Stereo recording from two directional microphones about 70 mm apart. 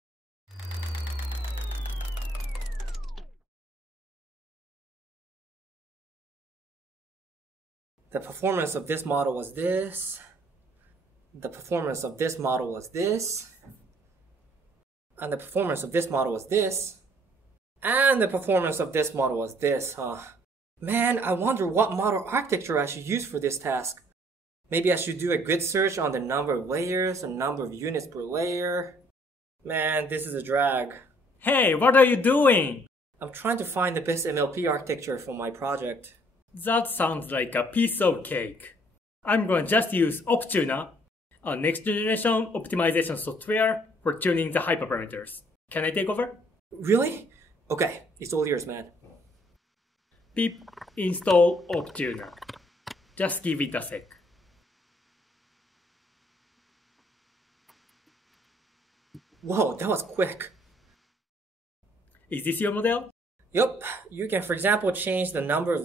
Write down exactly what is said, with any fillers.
The performance of this model was this. The performance of this model was this. And the performance of this model was this. And the performance of this model was this, huh? Man, I wonder what model architecture I should use for this task. Maybe I should do a grid search on the number of layers, or number of units per layer. Man, this is a drag. Hey, what are you doing? I'm trying to find the best M L P architecture for my project. That sounds like a piece of cake. I'm going to just use Optuna, a next generation optimization software for tuning the hyperparameters. Can I take over? Really? Okay, it's all yours, man. Pip install Optuna. Just give it a sec. Whoa, that was quick. Is this your model? Yup. You can, for example, change the number of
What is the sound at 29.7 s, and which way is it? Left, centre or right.
Speech, right.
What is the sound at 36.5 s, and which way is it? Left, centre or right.
Speech, left.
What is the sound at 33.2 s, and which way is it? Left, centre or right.
Speech, right.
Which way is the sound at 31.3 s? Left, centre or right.
Left.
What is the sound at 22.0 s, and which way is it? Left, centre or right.
Speech, right.